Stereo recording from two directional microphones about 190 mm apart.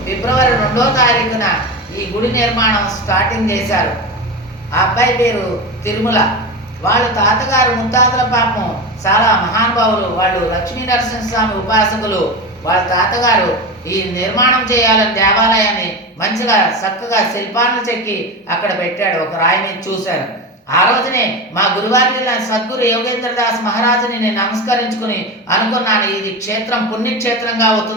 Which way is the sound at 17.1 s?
15° left (ahead or behind).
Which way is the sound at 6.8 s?
15° left (ahead or behind).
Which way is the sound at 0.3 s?
20° left (ahead or behind).